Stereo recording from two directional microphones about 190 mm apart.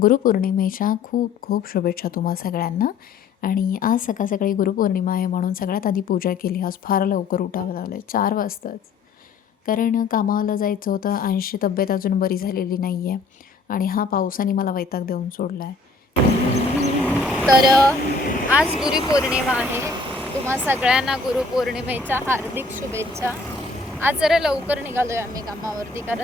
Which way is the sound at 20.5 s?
10° right (ahead or behind).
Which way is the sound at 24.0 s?
5° right (ahead or behind).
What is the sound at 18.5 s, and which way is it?
Speech, 5° right (ahead or behind).